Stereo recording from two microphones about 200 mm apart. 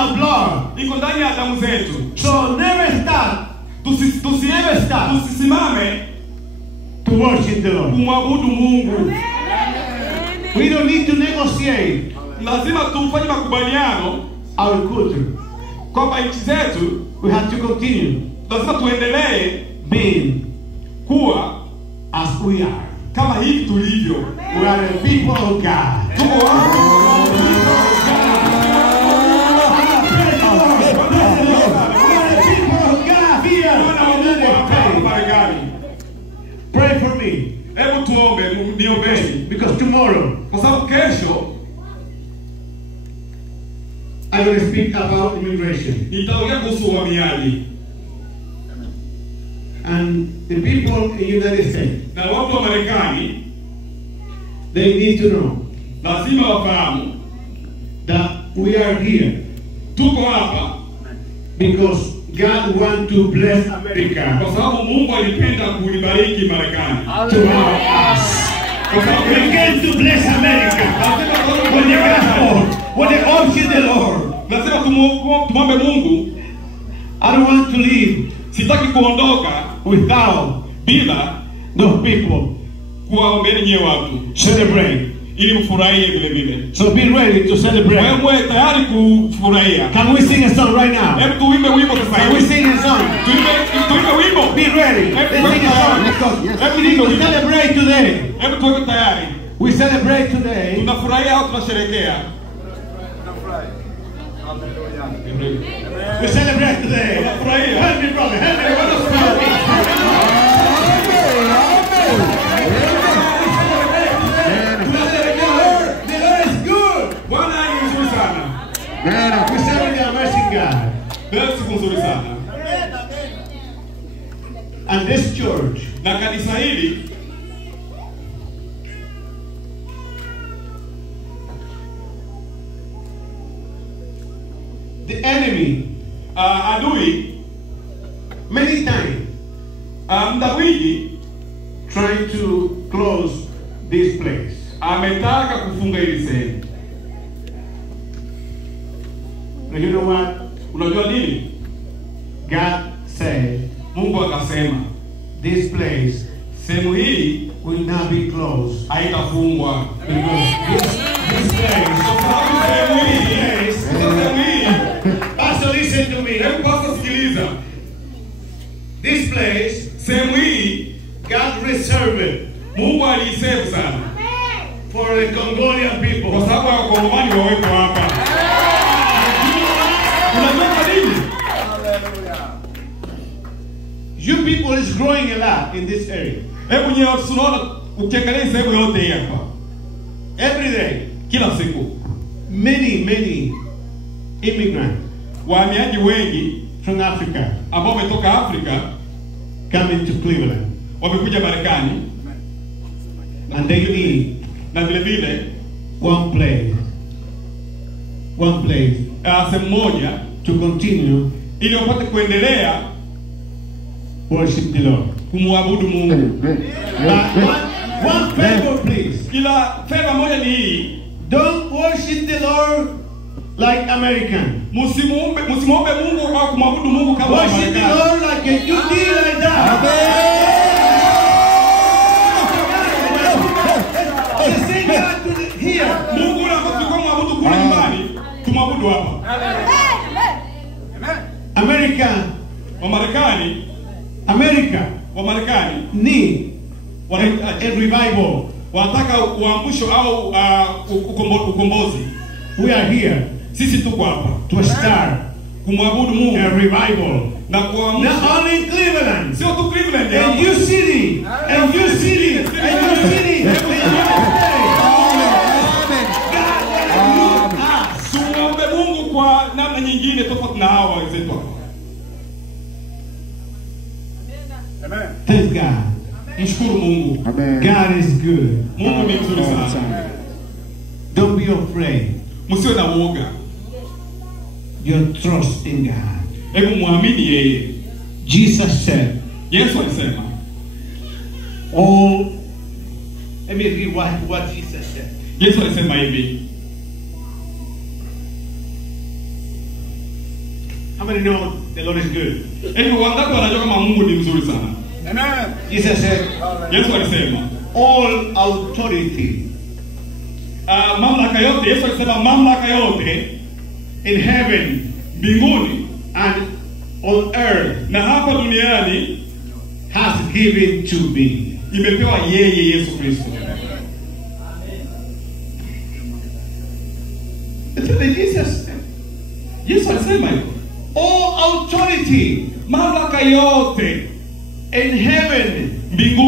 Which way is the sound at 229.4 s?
40° left (ahead or behind).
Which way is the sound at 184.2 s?
40° left (ahead or behind).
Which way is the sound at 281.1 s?
35° left (ahead or behind).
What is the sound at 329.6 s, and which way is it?
A man's voice, 40° left (ahead or behind).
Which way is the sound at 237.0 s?
40° left (ahead or behind).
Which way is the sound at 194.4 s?
40° left (ahead or behind).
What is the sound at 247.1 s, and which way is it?
Speech, 40° left (ahead or behind).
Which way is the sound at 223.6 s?
40° left (ahead or behind).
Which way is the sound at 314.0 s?
40° left (ahead or behind).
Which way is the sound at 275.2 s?
40° left (ahead or behind).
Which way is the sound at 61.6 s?
55° left (ahead or behind).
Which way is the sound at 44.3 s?
55° left (ahead or behind).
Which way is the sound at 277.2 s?
40° left (ahead or behind).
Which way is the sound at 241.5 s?
40° left (ahead or behind).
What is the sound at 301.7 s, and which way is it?
A man's voice, 40° left (ahead or behind).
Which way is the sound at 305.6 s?
40° left (ahead or behind).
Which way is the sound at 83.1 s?
35° left (ahead or behind).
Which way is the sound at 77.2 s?
40° left (ahead or behind).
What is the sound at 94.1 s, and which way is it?
A man's voice, 30° left (ahead or behind).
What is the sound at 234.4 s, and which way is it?
Music, 40° left (ahead or behind).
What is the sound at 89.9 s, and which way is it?
A man's voice, 30° left (ahead or behind).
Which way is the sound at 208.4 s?
40° left (ahead or behind).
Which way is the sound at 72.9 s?
40° left (ahead or behind).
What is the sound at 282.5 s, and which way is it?
A man's voice, 35° left (ahead or behind).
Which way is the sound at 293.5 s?
35° left (ahead or behind).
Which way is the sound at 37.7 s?
55° left (ahead or behind).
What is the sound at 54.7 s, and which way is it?
A man's voice, 55° left (ahead or behind).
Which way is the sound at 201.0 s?
40° left (ahead or behind).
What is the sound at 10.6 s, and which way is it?
A man's voice, 5° right (ahead or behind).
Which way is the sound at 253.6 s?
40° left (ahead or behind).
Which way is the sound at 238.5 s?
40° left (ahead or behind).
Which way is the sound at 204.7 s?
40° left (ahead or behind).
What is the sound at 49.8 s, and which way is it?
A man's voice, 60° left (ahead or behind).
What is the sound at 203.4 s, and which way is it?
Music, 40° left (ahead or behind).